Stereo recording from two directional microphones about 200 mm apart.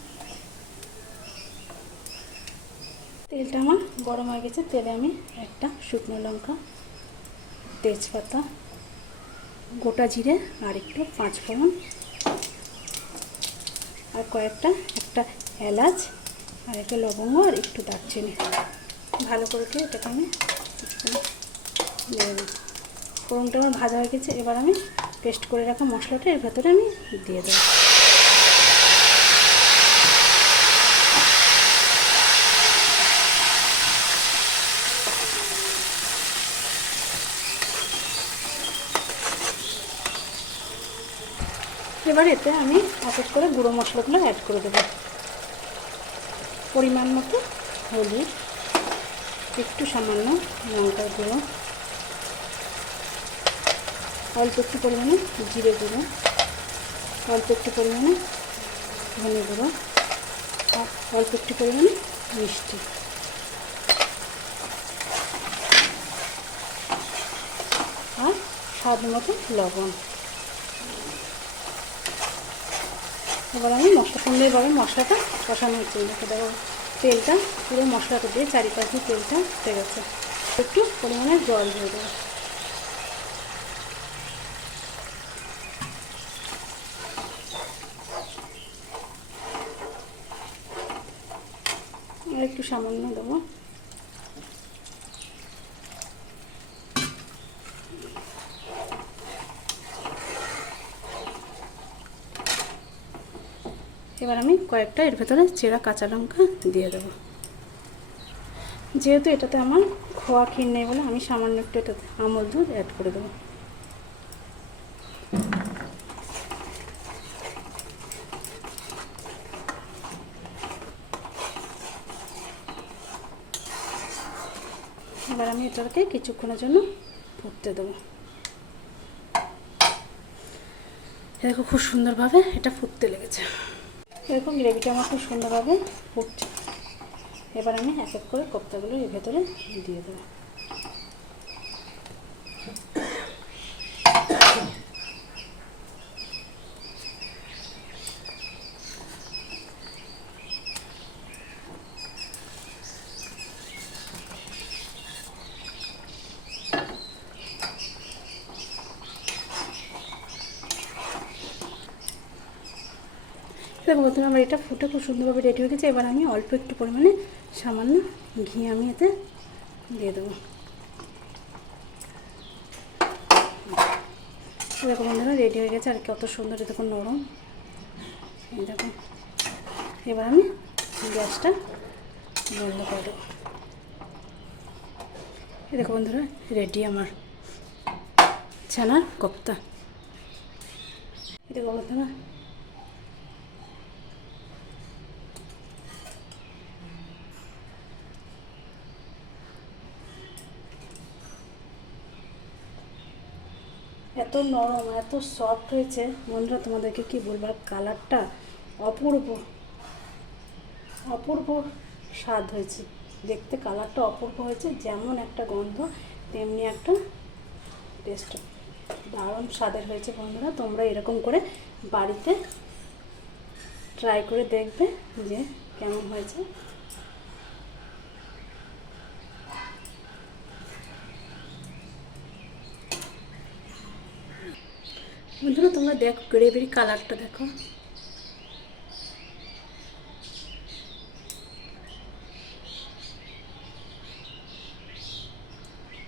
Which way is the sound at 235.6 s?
55° left (ahead or behind).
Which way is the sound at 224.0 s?
35° left (ahead or behind).